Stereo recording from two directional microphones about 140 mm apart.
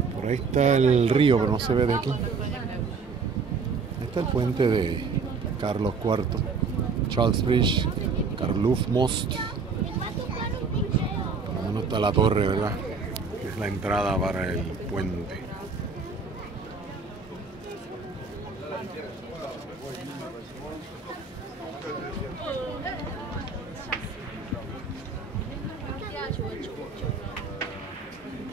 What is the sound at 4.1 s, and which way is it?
Speech, 35° right (ahead or behind).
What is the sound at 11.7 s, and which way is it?
A man's voice, 35° right (ahead or behind).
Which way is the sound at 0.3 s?
55° right (ahead or behind).